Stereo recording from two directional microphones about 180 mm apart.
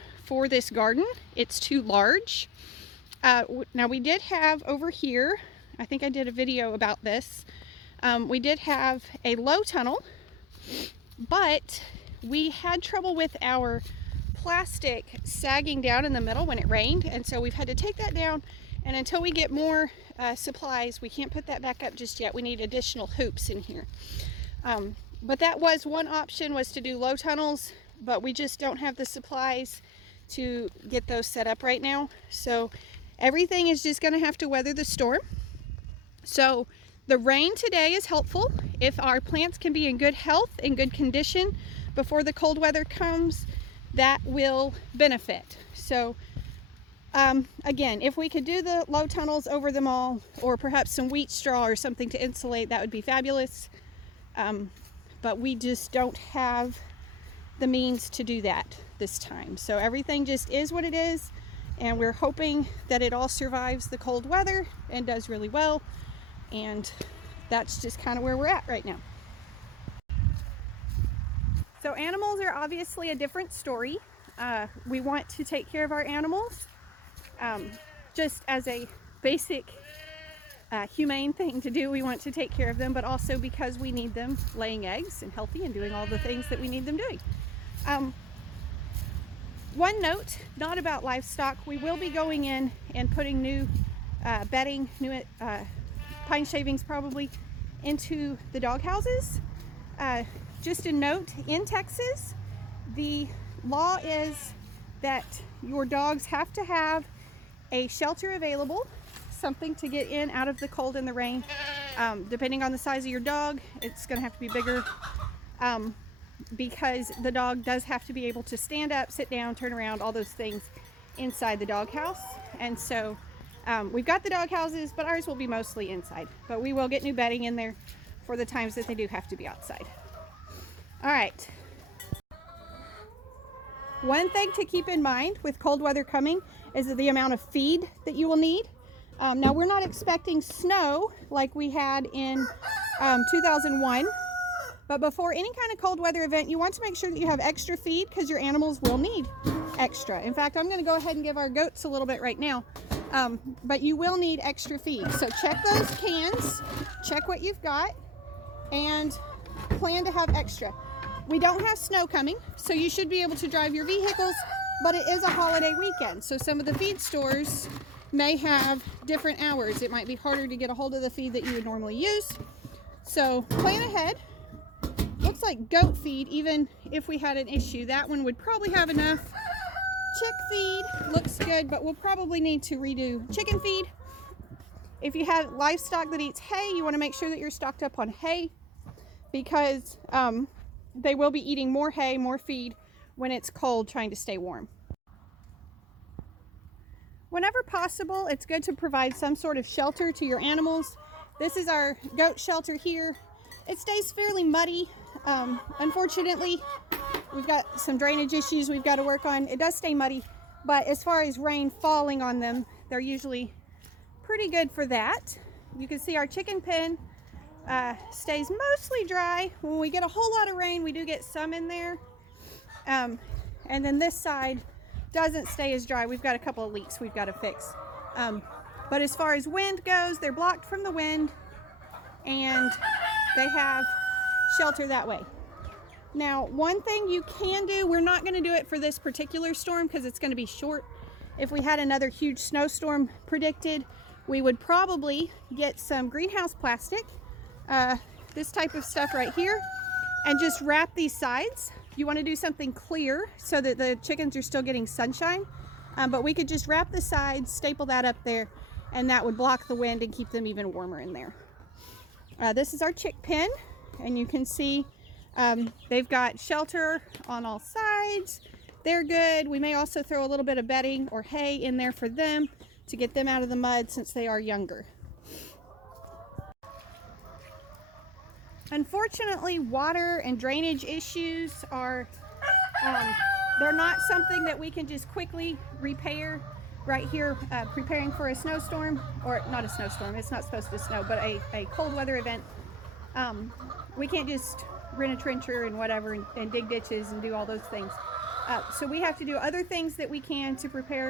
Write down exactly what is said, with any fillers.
for this garden. It's too large. Uh, now we did have over here, I think I did a video about this, um, we did have a low tunnel, but we had trouble with our plastic sagging down in the middle when it rained, and so we've had to take that down, and until we get more uh, supplies, we can't put that back up just yet. We need additional hoops in here. Um, but that was one option, was to do low tunnels, but we just don't have the supplies to get those set up right now. So everything is just going to have to weather the storm. So the rain today is helpful. If our plants can be in good health, in good condition before the cold weather comes, that will benefit. So um, again, if we could do the low tunnels over them all, or perhaps some wheat straw or something to insulate, that would be fabulous. Um, but we just don't have the means to do that this time. So everything just is what it is, and we're hoping that it all survives the cold weather and does really well, and that's just kind of where we're at right now. So animals are obviously a different story. Uh, we want to take care of our animals um, just as a basic uh, humane thing to do. We want to take care of them, but also because we need them laying eggs and healthy and doing all the things that we need them doing. Um, one note, not about livestock, we will be going in and putting new uh, bedding, new uh, pine shavings probably, into the dog houses. Uh, just a note, in Texas, the law is that your dogs have to have a shelter available, something to get in out of the cold and the rain. Um, depending on the size of your dog, it's going to have to be bigger. Um, because the dog does have to be able to stand up, sit down, turn around, all those things inside the doghouse. And so um, we've got the dog houses, but ours will be mostly inside. But we will get new bedding in there for the times that they do have to be outside. All right. One thing to keep in mind with cold weather coming is the amount of feed that you will need. Um, now we're not expecting snow like we had in um, two thousand one. But before any kind of cold weather event, you want to make sure that you have extra feed, because your animals will need extra. In fact, I'm going to go ahead and give our goats a little bit right now. Um, but you will need extra feed. So check those cans, check what you've got. and plan to have extra. We don't have snow coming, so you should be able to drive your vehicles, but it is a holiday weekend, so some of the feed stores may have different hours. It might be harder to get a hold of the feed that you would normally use. So plan ahead. Looks like goat feed, even if we had an issue, that one would probably have enough. Chick feed looks good, but we'll probably need to redo chicken feed. If you have livestock that eats hay, you want to make sure that you're stocked up on hay, because um, they will be eating more hay, more feed when it's cold, trying to stay warm. Whenever possible, it's good to provide some sort of shelter to your animals. This is our goat shelter here. It stays fairly muddy. Um, unfortunately, we've got some drainage issues we've got to work on. It does stay muddy, but as far as rain falling on them, they're usually pretty good for that. You can see our chicken pen uh, stays mostly dry. When we get a whole lot of rain, we do get some in there. Um, and then this side doesn't stay as dry. We've got a couple of leaks we've got to fix. Um, but as far as wind goes, they're blocked from the wind, and they have shelter that way. Now, one thing you can do, we're not going to do it for this particular storm because it's going to be short. If we had another huge snowstorm predicted, we would probably get some greenhouse plastic, uh, this type of stuff right here, and just wrap these sides. You want to do something clear so that the chickens are still getting sunshine, um, but we could just wrap the sides, staple that up there, and that would block the wind and keep them even warmer in there. Uh, this is our chick pen, and you can see um, they've got shelter on all sides. They're good. We may also throw a little bit of bedding or hay in there for them to get them out of the mud since they are younger. Unfortunately, water and drainage issues are, um, they're not something that we can just quickly repair right here, uh, preparing for a snowstorm, or not a snowstorm, it's not supposed to snow, but a, a cold weather event. Um, we can't just rent a trencher and whatever and, and dig ditches and do all those things. Uh, so we have to do other things that we can to prepare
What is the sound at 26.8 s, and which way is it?
Speech, 35° left (ahead or behind).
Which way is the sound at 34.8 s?
45° left (ahead or behind).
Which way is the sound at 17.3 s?
35° left (ahead or behind).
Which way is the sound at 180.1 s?
20° left (ahead or behind).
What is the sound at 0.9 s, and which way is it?
Speech, 35° left (ahead or behind).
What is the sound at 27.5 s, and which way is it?
Speech, 20° left (ahead or behind).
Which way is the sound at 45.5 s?
15° left (ahead or behind).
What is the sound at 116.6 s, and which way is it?
A woman's voice, 10° left (ahead or behind).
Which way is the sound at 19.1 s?
35° left (ahead or behind).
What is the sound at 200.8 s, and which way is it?
Chicken, 15° left (ahead or behind).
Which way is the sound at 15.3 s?
Centre (ahead or behind).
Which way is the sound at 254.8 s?
15° left (ahead or behind).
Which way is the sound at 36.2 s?
60° left (ahead or behind).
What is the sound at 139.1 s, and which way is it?
A woman's voice, 40° left (ahead or behind).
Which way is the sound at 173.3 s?
50° left (ahead or behind).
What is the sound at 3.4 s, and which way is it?
Speech, 40° left (ahead or behind).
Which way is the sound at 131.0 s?
5° left (ahead or behind).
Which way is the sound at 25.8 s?
20° left (ahead or behind).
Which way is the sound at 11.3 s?
20° left (ahead or behind).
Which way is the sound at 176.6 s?
40° left (ahead or behind).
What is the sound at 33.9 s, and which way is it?
Speech, 30° left (ahead or behind).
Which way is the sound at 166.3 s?
35° left (ahead or behind).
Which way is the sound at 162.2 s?
35° left (ahead or behind).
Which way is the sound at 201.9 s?
20° left (ahead or behind).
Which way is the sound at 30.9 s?
15° left (ahead or behind).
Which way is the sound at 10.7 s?
35° left (ahead or behind).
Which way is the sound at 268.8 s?
35° left (ahead or behind).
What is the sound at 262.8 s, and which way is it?
A woman's voice, 10° left (ahead or behind).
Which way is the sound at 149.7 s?
15° left (ahead or behind).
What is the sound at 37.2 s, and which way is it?
Speech, 45° left (ahead or behind).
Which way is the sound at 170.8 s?
20° left (ahead or behind).